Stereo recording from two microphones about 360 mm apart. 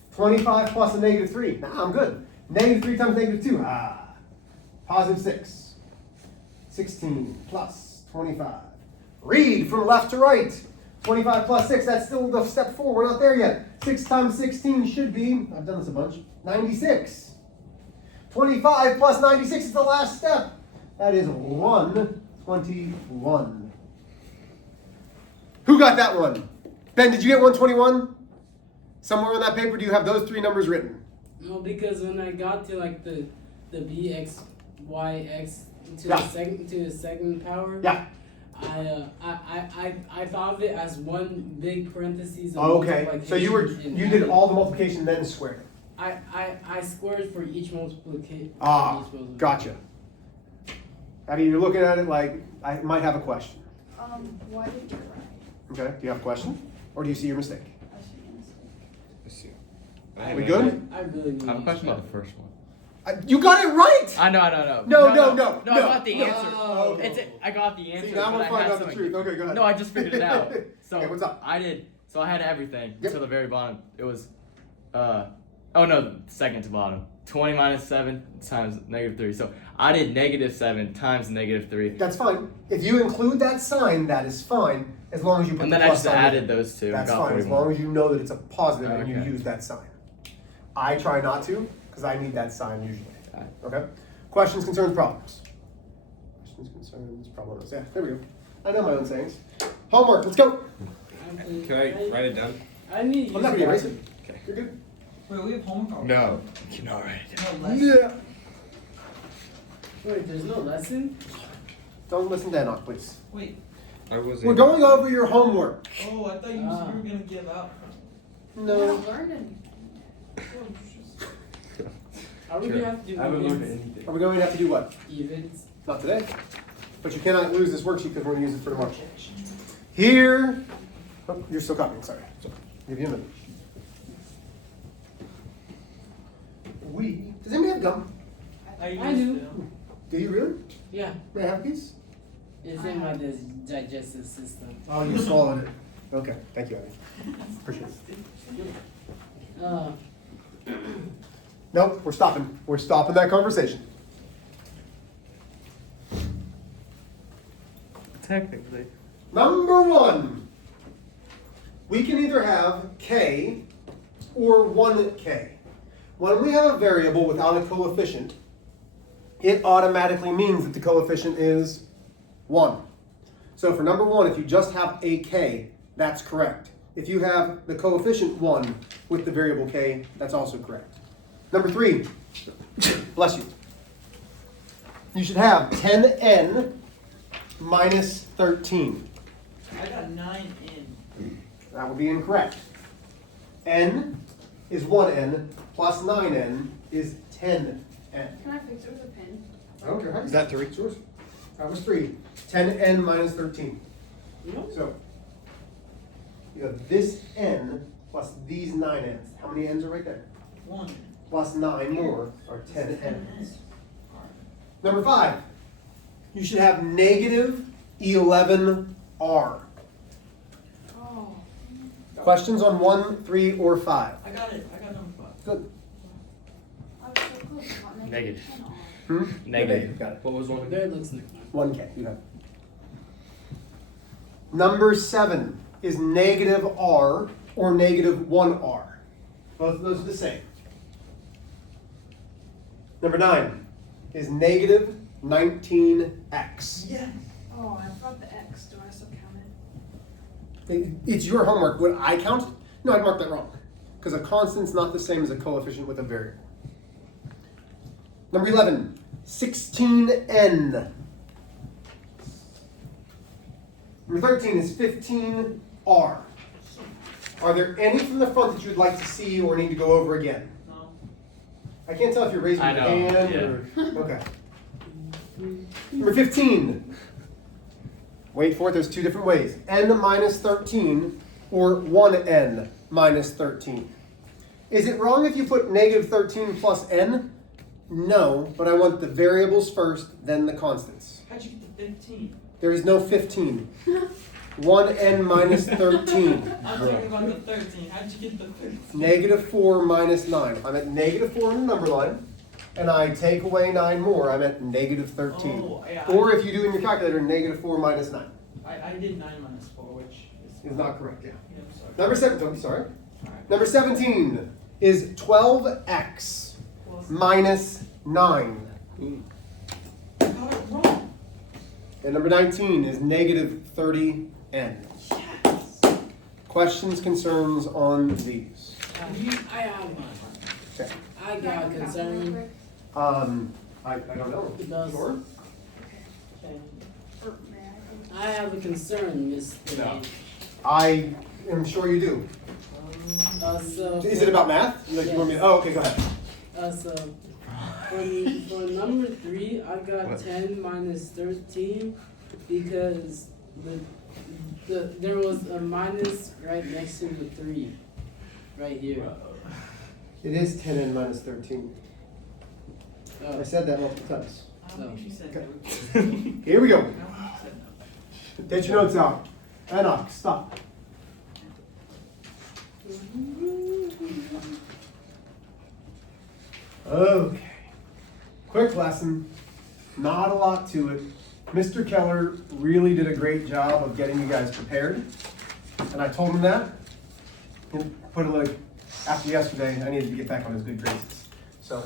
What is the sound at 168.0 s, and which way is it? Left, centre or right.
Speech, centre.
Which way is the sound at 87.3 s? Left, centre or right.
Centre.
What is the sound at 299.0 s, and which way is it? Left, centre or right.
Speech, centre.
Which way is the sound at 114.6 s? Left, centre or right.
Centre.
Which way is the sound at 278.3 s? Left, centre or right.
Centre.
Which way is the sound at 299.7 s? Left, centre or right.
Centre.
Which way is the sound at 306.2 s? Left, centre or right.
Centre.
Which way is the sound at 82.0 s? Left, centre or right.
Centre.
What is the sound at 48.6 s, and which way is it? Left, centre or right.
A man's voice, centre.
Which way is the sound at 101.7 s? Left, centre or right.
Right.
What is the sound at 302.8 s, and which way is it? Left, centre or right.
Speech, centre.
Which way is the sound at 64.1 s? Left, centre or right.
Left.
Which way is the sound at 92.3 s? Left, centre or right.
Centre.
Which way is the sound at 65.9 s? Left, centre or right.
Left.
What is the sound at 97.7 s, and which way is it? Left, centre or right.
Speech, centre.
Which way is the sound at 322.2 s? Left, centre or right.
Centre.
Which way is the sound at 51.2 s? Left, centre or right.
Centre.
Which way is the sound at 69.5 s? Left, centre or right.
Left.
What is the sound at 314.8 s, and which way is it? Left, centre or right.
Speech, centre.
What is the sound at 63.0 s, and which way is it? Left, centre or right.
A man's voice, centre.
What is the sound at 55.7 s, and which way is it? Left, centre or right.
A man's voice, centre.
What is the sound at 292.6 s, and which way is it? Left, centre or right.
Speech, centre.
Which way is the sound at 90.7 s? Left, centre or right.
Centre.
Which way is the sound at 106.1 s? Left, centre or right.
Left.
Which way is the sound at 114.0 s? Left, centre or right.
Right.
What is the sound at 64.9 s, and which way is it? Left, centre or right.
Speech, centre.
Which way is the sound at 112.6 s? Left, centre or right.
Centre.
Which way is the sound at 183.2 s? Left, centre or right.
Centre.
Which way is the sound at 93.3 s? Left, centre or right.
Left.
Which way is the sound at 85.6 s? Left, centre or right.
Left.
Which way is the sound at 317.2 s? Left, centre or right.
Centre.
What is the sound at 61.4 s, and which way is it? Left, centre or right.
Speech, left.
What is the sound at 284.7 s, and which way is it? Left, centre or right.
Speech, centre.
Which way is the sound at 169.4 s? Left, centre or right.
Centre.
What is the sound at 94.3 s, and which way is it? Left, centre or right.
Speech, centre.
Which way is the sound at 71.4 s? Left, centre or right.
Left.